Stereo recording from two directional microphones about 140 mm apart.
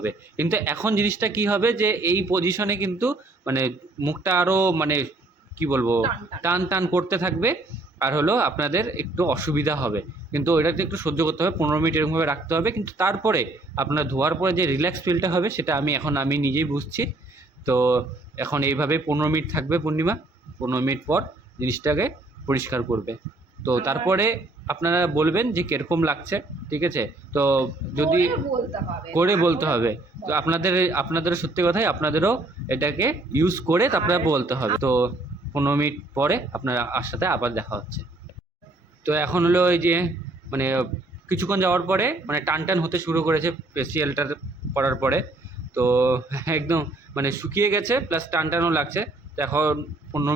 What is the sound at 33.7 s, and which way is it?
Speech, 20° right (ahead or behind).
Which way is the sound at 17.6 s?
20° right (ahead or behind).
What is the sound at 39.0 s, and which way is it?
Speech, 15° right (ahead or behind).